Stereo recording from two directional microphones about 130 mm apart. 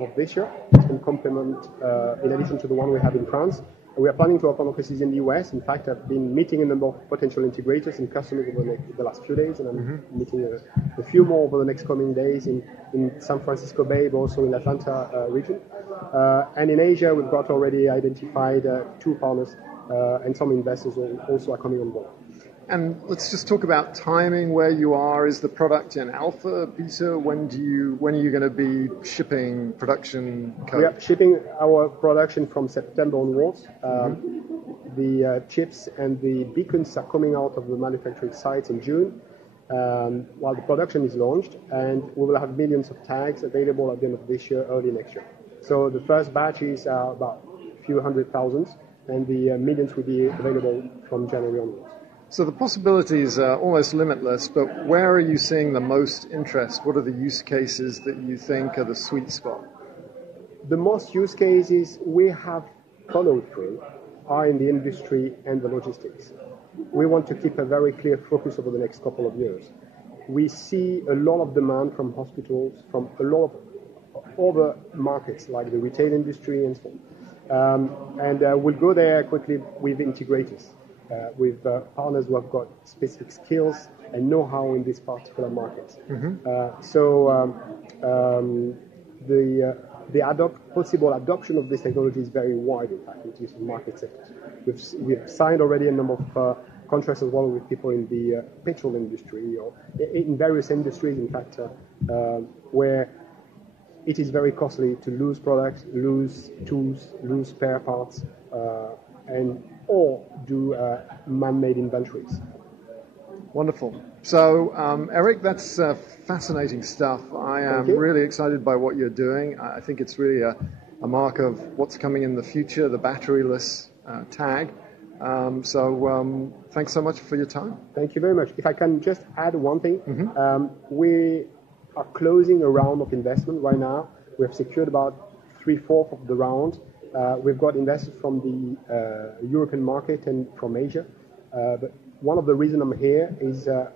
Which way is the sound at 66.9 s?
30° left (ahead or behind).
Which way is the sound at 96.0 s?
30° left (ahead or behind).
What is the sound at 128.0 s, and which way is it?
A man's voice, 30° left (ahead or behind).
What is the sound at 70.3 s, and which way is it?
Speech, 25° left (ahead or behind).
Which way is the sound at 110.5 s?
30° left (ahead or behind).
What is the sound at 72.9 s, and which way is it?
A man's voice, 30° left (ahead or behind).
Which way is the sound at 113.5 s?
30° right (ahead or behind).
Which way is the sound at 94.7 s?
25° left (ahead or behind).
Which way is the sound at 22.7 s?
25° right (ahead or behind).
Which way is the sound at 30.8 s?
25° left (ahead or behind).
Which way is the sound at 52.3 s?
25° right (ahead or behind).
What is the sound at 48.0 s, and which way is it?
A man's voice, 30° left (ahead or behind).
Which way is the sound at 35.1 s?
30° left (ahead or behind).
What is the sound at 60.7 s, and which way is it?
Speech, 25° left (ahead or behind).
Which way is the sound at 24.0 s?
30° right (ahead or behind).